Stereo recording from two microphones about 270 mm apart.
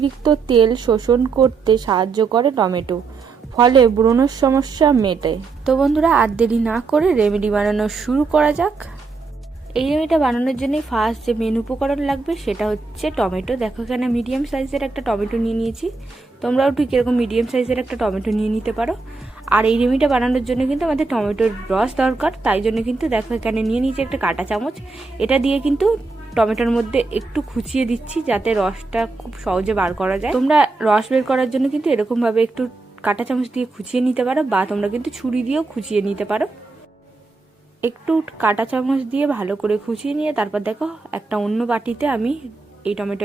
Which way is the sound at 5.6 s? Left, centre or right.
Centre.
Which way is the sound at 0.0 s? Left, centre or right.
Centre.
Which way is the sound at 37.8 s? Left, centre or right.
Centre.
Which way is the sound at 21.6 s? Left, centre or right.
Centre.